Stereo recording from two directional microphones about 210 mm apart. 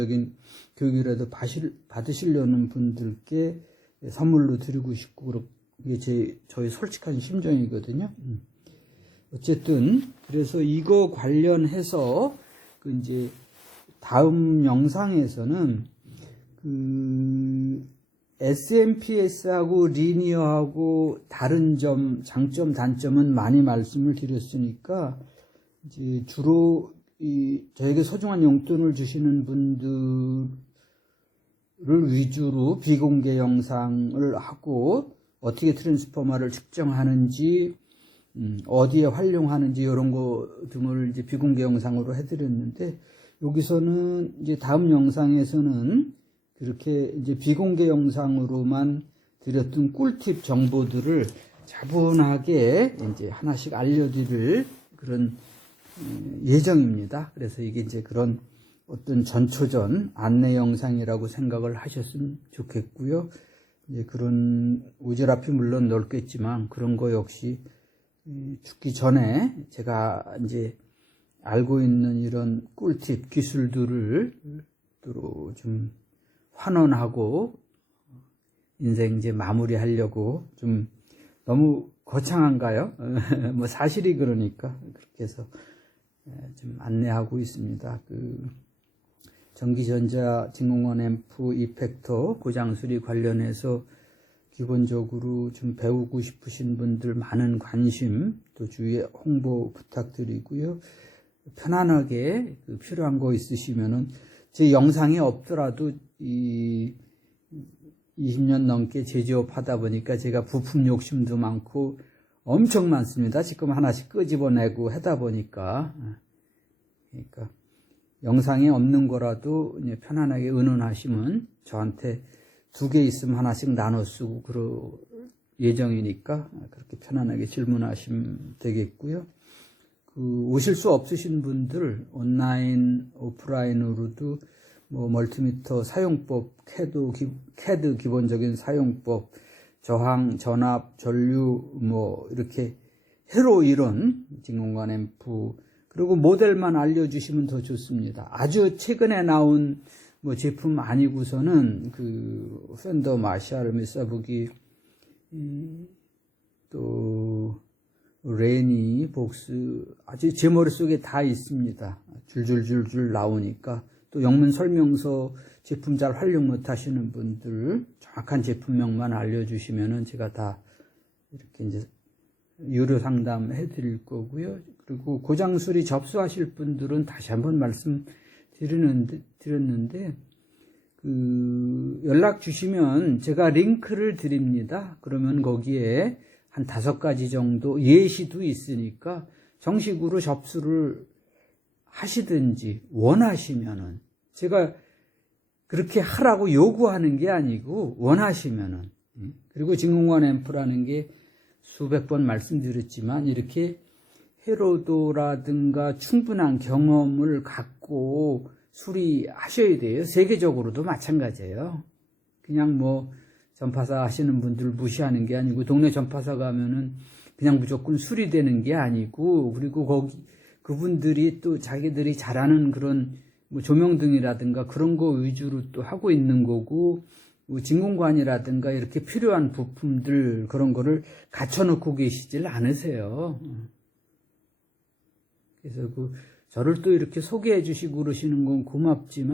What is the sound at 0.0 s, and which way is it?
A man's voice, 15° right (ahead or behind).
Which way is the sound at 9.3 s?
25° right (ahead or behind).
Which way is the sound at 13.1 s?
Centre (ahead or behind).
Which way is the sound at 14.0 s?
15° right (ahead or behind).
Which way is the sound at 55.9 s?
Centre (ahead or behind).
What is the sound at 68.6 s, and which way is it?
Speech, 20° right (ahead or behind).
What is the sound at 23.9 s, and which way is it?
Speech, 25° right (ahead or behind).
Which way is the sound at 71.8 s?
15° right (ahead or behind).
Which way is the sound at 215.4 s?
10° right (ahead or behind).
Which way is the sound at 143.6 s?
15° right (ahead or behind).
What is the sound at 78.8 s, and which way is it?
Speech, 10° right (ahead or behind).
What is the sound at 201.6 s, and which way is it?
A man's voice, 10° right (ahead or behind).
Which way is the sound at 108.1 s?
15° right (ahead or behind).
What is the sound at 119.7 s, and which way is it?
A man's voice, 10° right (ahead or behind).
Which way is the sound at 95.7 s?
15° right (ahead or behind).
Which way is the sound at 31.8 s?
20° right (ahead or behind).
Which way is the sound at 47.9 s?
20° right (ahead or behind).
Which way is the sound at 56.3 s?
15° right (ahead or behind).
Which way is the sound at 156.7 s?
15° right (ahead or behind).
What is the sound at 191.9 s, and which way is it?
A man's voice, 15° right (ahead or behind).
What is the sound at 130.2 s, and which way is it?
A man's voice, 15° right (ahead or behind).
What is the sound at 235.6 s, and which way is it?
Speech, 10° right (ahead or behind).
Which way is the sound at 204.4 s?
15° right (ahead or behind).